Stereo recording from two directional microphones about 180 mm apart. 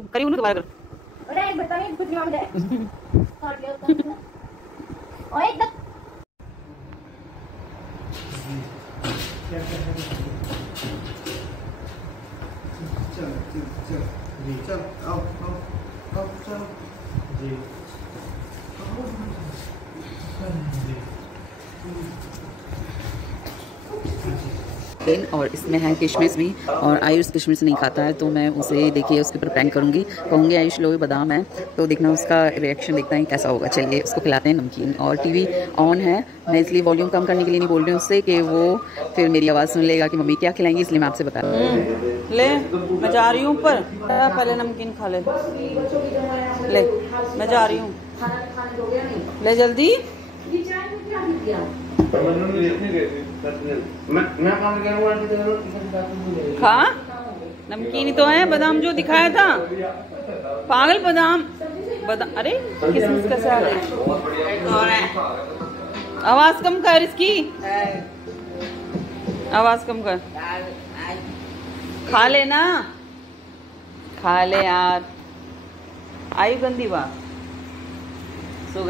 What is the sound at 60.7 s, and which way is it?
A woman's voice, centre (ahead or behind).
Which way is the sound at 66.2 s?
Centre (ahead or behind).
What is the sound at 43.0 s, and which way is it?
Speech, 15° left (ahead or behind).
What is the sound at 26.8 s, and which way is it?
Speech, 25° left (ahead or behind).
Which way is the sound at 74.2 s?
Centre (ahead or behind).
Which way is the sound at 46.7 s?
15° left (ahead or behind).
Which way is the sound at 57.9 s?
5° left (ahead or behind).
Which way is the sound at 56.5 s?
5° left (ahead or behind).